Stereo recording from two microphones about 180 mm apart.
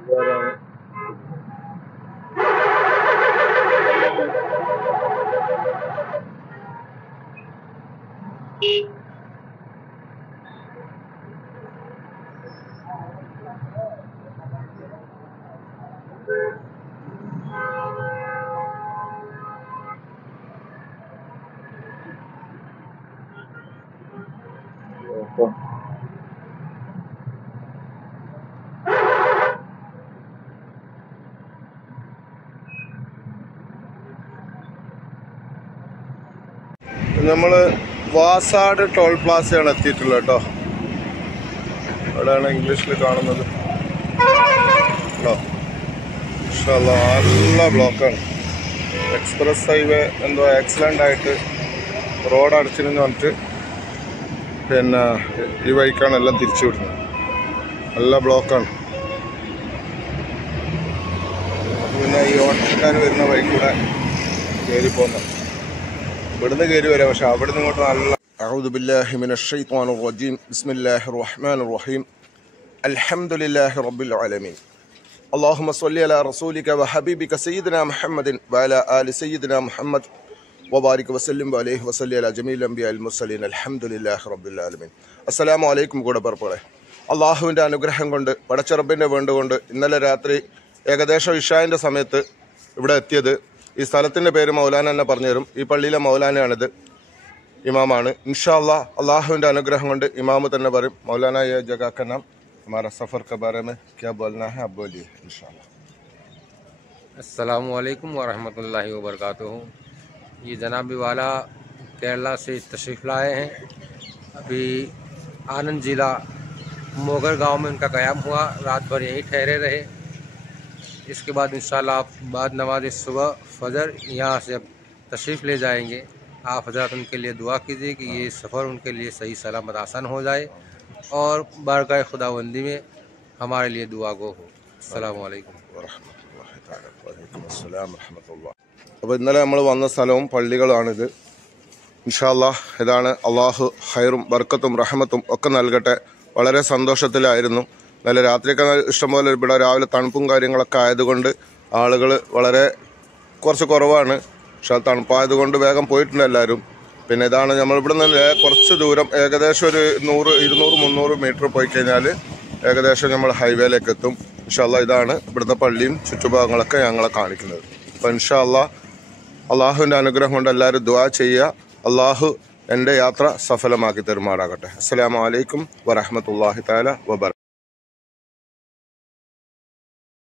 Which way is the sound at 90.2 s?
5° left (ahead or behind).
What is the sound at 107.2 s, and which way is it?
Speech, 15° right (ahead or behind).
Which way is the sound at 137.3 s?
5° left (ahead or behind).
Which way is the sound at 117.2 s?
15° right (ahead or behind).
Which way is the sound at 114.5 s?
15° right (ahead or behind).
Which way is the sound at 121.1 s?
15° right (ahead or behind).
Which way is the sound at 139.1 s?
5° left (ahead or behind).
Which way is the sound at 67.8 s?
Centre (ahead or behind).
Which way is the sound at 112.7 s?
15° right (ahead or behind).